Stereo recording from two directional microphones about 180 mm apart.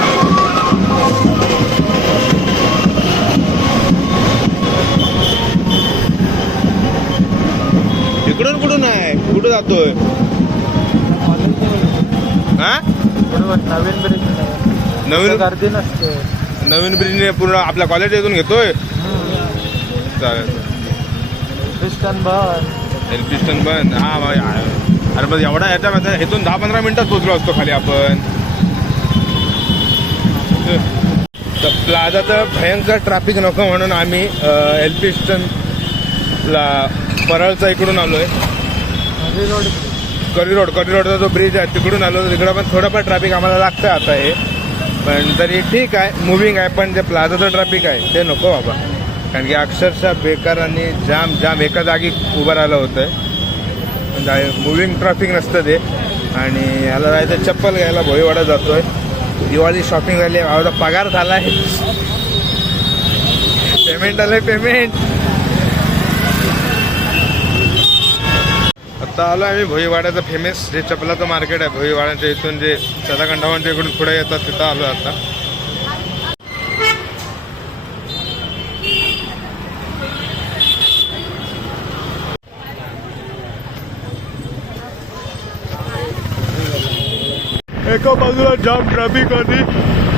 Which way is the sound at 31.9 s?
10° right (ahead or behind).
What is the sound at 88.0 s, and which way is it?
Speech, 15° left (ahead or behind).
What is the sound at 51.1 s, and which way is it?
Speech, 5° right (ahead or behind).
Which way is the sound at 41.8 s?
5° right (ahead or behind).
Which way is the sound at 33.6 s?
Centre (ahead or behind).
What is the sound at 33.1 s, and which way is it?
Speech, 20° right (ahead or behind).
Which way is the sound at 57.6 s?
10° right (ahead or behind).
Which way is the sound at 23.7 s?
5° left (ahead or behind).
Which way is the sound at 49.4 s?
Centre (ahead or behind).